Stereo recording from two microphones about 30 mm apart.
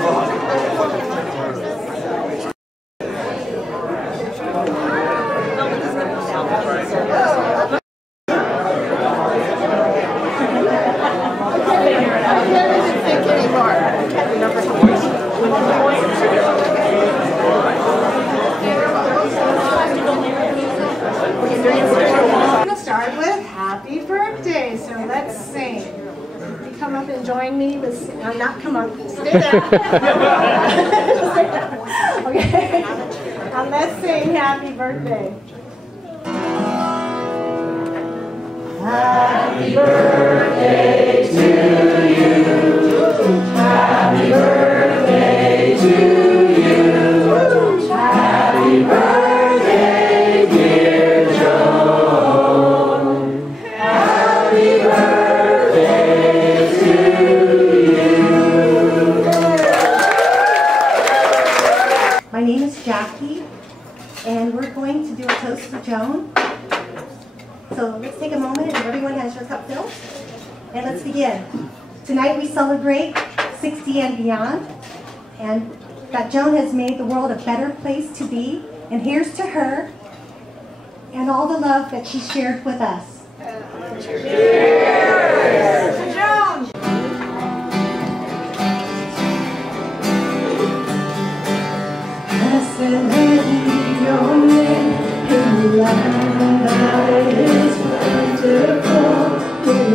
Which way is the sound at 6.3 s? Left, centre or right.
Centre.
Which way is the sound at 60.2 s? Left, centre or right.
Centre.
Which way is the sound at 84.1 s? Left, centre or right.
Centre.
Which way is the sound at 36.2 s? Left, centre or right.
Right.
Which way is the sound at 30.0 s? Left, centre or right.
Centre.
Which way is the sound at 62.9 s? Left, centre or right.
Centre.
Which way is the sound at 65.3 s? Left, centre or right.
Left.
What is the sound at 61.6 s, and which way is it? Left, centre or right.
Applause, centre.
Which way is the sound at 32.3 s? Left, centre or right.
Right.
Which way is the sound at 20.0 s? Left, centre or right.
Centre.